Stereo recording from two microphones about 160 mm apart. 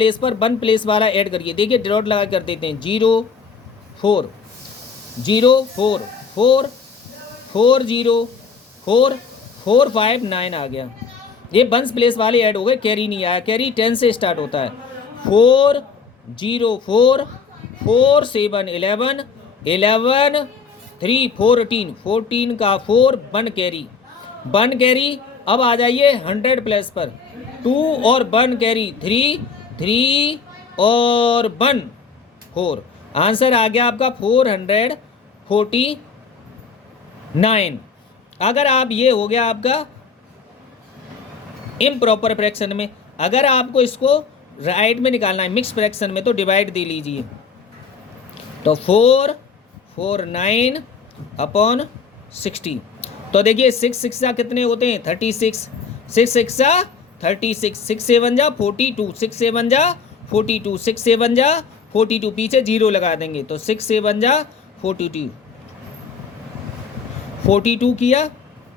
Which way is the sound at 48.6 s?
40° left (ahead or behind).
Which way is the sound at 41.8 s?
40° left (ahead or behind).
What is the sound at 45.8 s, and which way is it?
A woman's voice, 40° left (ahead or behind).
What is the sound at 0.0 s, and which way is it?
Speech, 30° left (ahead or behind).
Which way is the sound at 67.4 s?
40° left (ahead or behind).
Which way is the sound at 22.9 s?
30° left (ahead or behind).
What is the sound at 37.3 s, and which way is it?
Speech, 40° left (ahead or behind).